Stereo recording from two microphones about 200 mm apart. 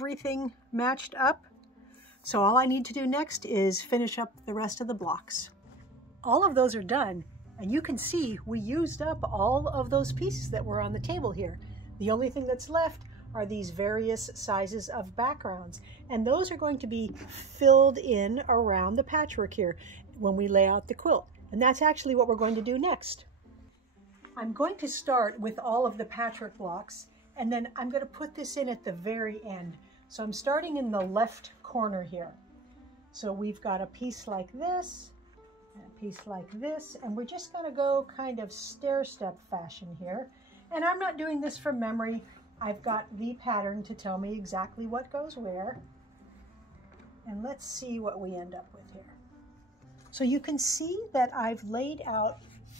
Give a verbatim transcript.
everything matched up. So all I need to do next is finish up the rest of the blocks. All of those are done, and you can see we used up all of those pieces that were on the table here. The only thing that's left are these various sizes of backgrounds, and those are going to be filled in around the patchwork here when we lay out the quilt. And that's actually what we're going to do next. I'm going to start with all of the patchwork blocks, and then I'm going to put this in at the very end. So I'm starting in the left corner here. So we've got a piece like this, and a piece like this, and we're just going to go kind of stair-step fashion here. And I'm not doing this from memory. I've got the pattern to tell me exactly what goes where. And let's see what we end up with here. So you can see that I've laid out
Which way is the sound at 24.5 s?
10° right (ahead or behind).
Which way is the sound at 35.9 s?
10° right (ahead or behind).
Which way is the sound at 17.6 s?
35° right (ahead or behind).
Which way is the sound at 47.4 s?
15° right (ahead or behind).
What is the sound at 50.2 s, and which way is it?
A woman's voice, 20° left (ahead or behind).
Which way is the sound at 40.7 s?
5° right (ahead or behind).